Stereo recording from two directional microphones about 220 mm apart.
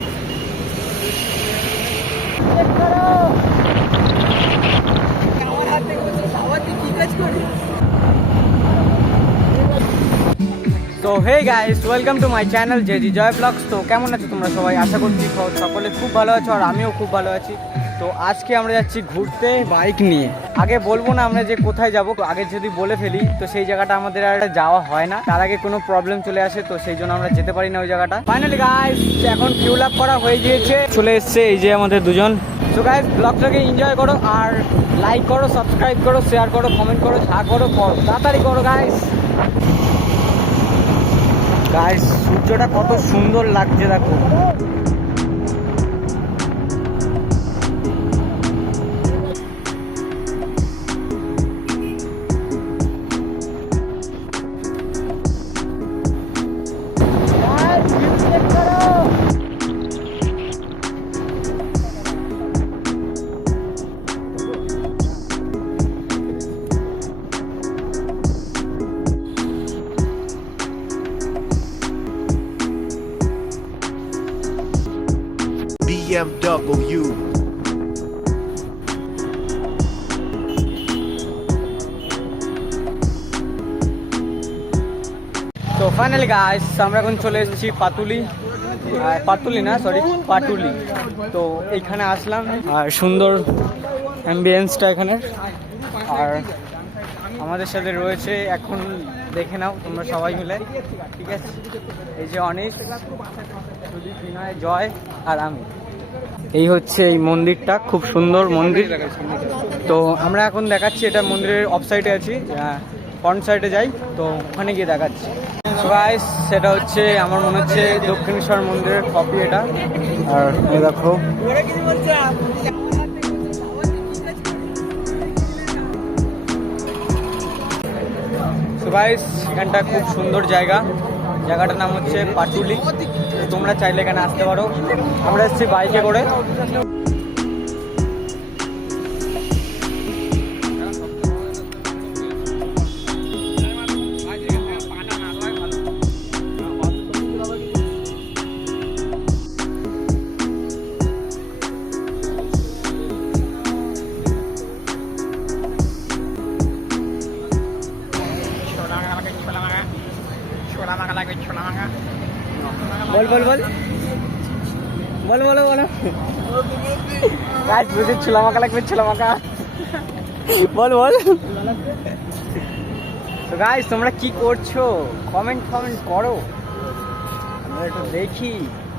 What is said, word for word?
তো hey guys, welcome to my channel JG Joy blogs. তো কেমন আছো তোমরা সবাই? আশা করছি সকলে খুব ভালো আছো আর আমিও খুব ভালো আছি। তো আজকে আমরা যাচ্ছি ঘুরতে বাইক নিয়ে। আগে বলবো না আমরা যে কোথায় যাব, আগে যদি বলে ফেলি তো সেই জায়গাটা আমাদের আর যাওয়া হয় না, তার আগে কোনো প্রবলেম চলে আসে, তো সেই জন্য আমরা যেতে পারি না ওই জায়গাটা। ফাইনালি গাইস এখন ফিউল আপ করা হয়ে গিয়েছে, চলে এসছে এই যে আমাদের দুজন। তো গাইস ব্লগটাকে এনজয় করো আর লাইক করো, সাবস্ক্রাইব করো, শেয়ার করো, কমেন্ট করো, যা করো করো, তাড়াতাড়ি করো গাইস। গাইস সূর্যটা কত সুন্দর লাগছে দেখো। B M W তো ফাইনালি গাইস আমরা এখন চলে এসেছি পাতুলি, পাতুলি না সরি পাটুলি। তো এইখানে আসলাম আর সুন্দর অ্যাম্বিয়েন্সটা এখানে। আর আমাদের সাথে রয়েছে, এখন দেখে নাও তোমরা সবাই মিলে, ঠিক আছে? এই যে অনিশ, সুদীপ, বিনয়, জয় আর আমি। এই হচ্ছে এই মন্দিরটা, খুব সুন্দর মন্দির। তো আমরা এখন দেখাচ্ছি, এটা মন্দিরের অফ সাইডে আছি, ফ্রন্ট সাইডে যাই, তো ওখানে গিয়ে দেখাচ্ছি। গাইস সেটা হচ্ছে আমার মনে হচ্ছে দক্ষিণেশ্বর মন্দিরের কপি এটা। আর এই দেখো গাইস এখানটা খুব সুন্দর জায়গা, জায়গাটার নাম হচ্ছে পাটুলি। তোমরা চাইলে এখানে আসতে পারো। আমরা এসেছি বাইকে করে। বল বল বল বলো বলো বলো গাইস বুঝে ছোলা মাখা লাগবে, ছোলা মাখা বল বল। তো গাইস তোমরা কি করছো? কমেন্ট কমেন্ট করো, আমরা একটু দেখি।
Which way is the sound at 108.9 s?
45° right (ahead or behind).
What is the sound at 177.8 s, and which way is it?
Speech, 10° left (ahead or behind).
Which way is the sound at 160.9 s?
10° left (ahead or behind).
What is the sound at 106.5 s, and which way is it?
Speech, 20° right (ahead or behind).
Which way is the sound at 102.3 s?
5° left (ahead or behind).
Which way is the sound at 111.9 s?
Centre (ahead or behind).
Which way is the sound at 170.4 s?
20° left (ahead or behind).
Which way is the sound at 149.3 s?
Centre (ahead or behind).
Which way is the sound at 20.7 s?
5° left (ahead or behind).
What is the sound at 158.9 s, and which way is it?
Vehicle, 25° left (ahead or behind).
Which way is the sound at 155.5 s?
Centre (ahead or behind).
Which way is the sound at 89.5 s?
Centre (ahead or behind).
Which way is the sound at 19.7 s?
45° left (ahead or behind).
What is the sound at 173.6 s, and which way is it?
Speech, 5° left (ahead or behind).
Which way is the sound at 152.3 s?
Centre (ahead or behind).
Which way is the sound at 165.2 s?
50° left (ahead or behind).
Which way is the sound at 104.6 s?
5° right (ahead or behind).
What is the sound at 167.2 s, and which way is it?
Speech, 15° left (ahead or behind).